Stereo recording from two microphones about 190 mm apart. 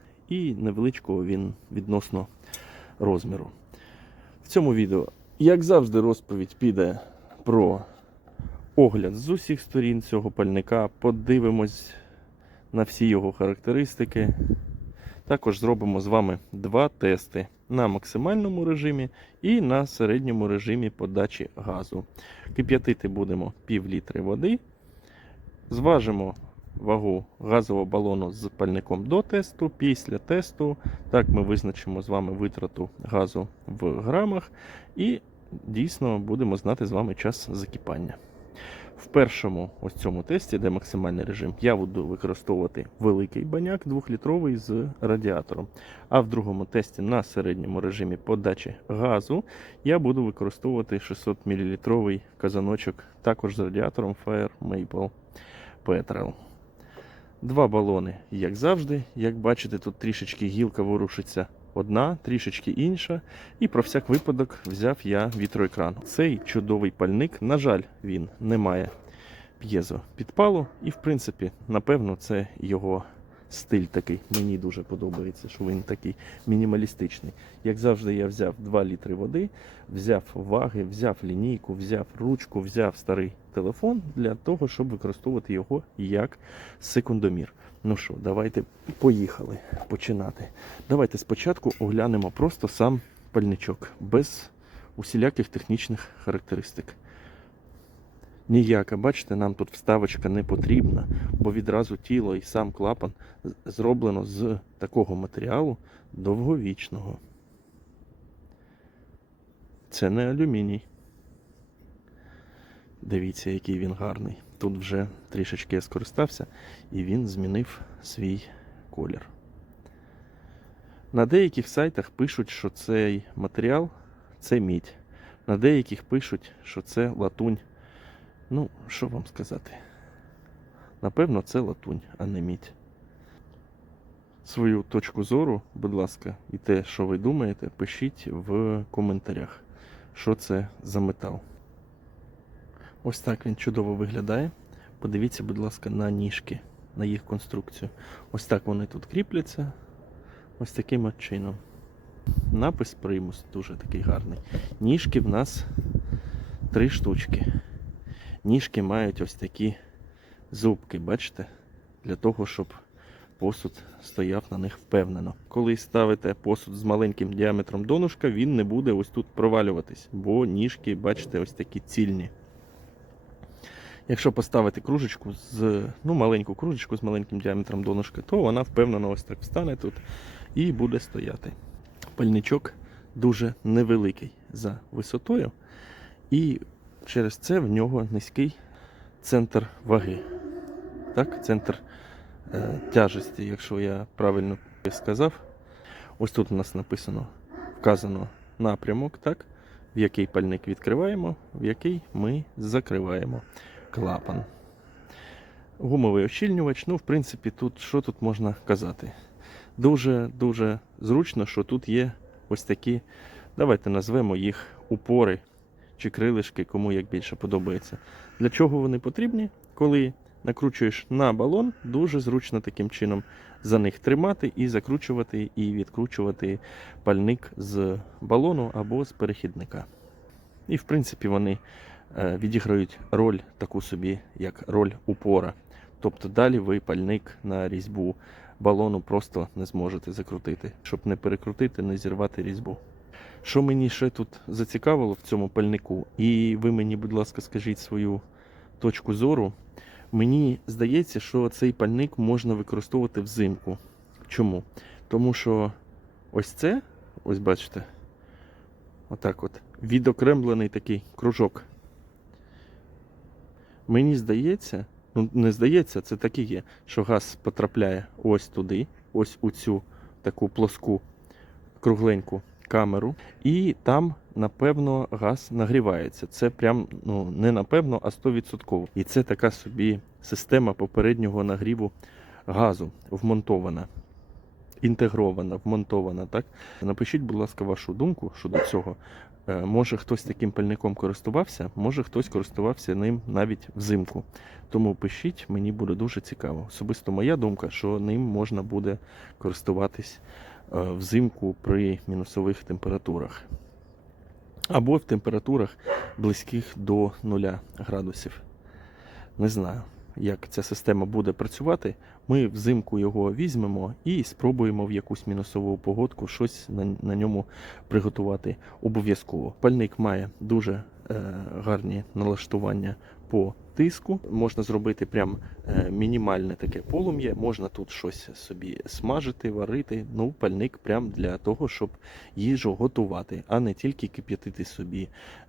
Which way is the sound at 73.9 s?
20° right (ahead or behind).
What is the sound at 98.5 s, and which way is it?
Speech, 5° right (ahead or behind).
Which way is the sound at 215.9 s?
Centre (ahead or behind).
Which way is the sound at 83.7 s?
25° right (ahead or behind).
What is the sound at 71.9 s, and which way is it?
Speech, centre (ahead or behind).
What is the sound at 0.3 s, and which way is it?
Speech, 5° right (ahead or behind).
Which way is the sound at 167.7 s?
Centre (ahead or behind).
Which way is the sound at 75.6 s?
20° right (ahead or behind).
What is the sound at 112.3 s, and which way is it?
Speech, centre (ahead or behind).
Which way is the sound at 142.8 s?
Centre (ahead or behind).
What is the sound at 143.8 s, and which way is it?
Speech, centre (ahead or behind).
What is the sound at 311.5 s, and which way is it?
Speech, centre (ahead or behind).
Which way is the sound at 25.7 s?
Centre (ahead or behind).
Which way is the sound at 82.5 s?
10° right (ahead or behind).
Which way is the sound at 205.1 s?
Centre (ahead or behind).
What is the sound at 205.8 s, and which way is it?
Speech, centre (ahead or behind).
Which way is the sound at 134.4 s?
5° right (ahead or behind).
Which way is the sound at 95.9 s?
5° right (ahead or behind).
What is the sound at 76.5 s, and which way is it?
Speech, 25° right (ahead or behind).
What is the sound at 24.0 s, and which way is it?
Speech, centre (ahead or behind).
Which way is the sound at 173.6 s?
Centre (ahead or behind).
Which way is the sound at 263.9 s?
Centre (ahead or behind).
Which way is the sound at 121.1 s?
Centre (ahead or behind).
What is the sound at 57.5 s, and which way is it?
Speech, centre (ahead or behind).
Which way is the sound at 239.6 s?
Centre (ahead or behind).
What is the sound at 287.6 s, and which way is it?
Speech, centre (ahead or behind).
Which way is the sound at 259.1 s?
Centre (ahead or behind).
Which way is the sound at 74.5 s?
40° right (ahead or behind).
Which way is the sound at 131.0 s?
Centre (ahead or behind).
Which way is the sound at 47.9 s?
5° right (ahead or behind).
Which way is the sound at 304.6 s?
Centre (ahead or behind).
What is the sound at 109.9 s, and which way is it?
Speech, centre (ahead or behind).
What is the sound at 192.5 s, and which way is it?
Speech, centre (ahead or behind).